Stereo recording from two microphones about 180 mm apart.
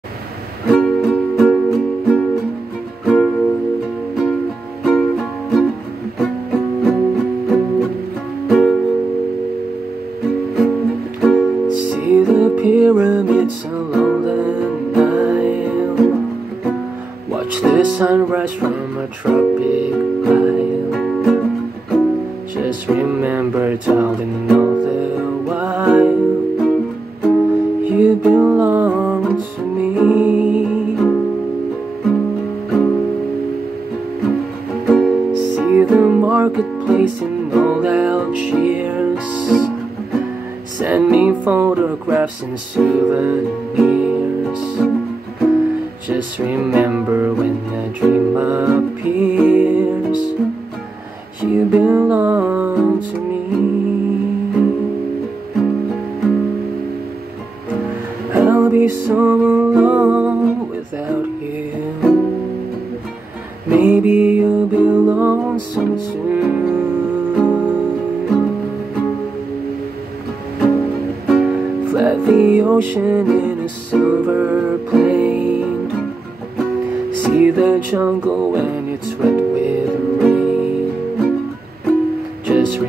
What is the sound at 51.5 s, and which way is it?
Music, 5° right (ahead or behind).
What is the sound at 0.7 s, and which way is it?
Music, centre (ahead or behind).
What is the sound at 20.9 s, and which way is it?
Music, centre (ahead or behind).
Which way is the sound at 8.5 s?
Centre (ahead or behind).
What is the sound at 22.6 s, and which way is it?
Music, 10° right (ahead or behind).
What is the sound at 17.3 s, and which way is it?
Music, 5° right (ahead or behind).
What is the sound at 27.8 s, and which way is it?
Music, 10° right (ahead or behind).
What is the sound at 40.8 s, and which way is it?
Music, 10° right (ahead or behind).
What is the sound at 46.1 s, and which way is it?
Music, 10° right (ahead or behind).